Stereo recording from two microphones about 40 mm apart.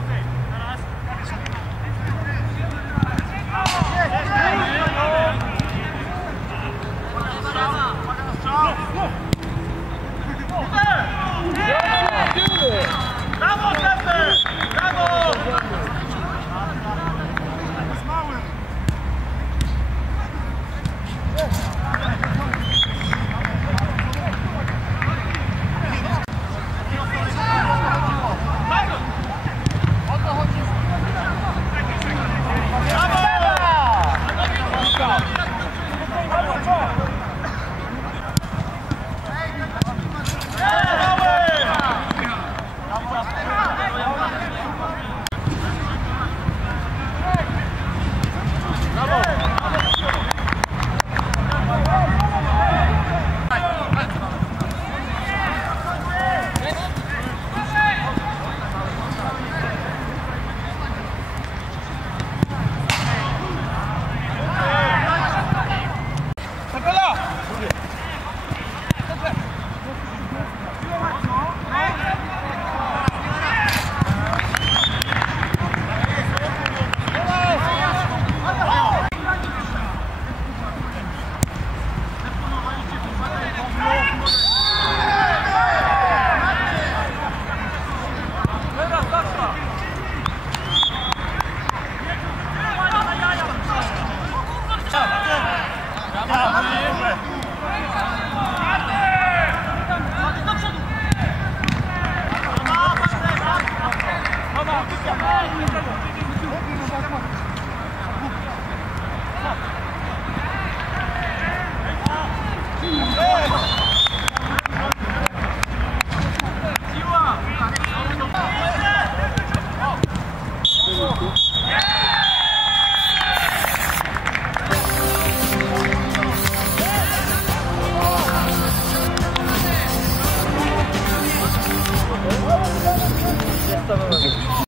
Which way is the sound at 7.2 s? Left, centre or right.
Right.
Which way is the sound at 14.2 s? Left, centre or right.
Centre.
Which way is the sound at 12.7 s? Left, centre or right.
Centre.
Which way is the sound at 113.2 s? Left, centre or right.
Centre.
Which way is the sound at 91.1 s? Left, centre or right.
Centre.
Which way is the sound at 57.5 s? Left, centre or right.
Centre.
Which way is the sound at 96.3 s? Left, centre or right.
Centre.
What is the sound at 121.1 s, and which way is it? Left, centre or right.
Basketball bounce, centre.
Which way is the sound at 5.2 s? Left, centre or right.
Centre.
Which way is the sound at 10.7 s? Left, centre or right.
Left.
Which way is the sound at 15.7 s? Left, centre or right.
Right.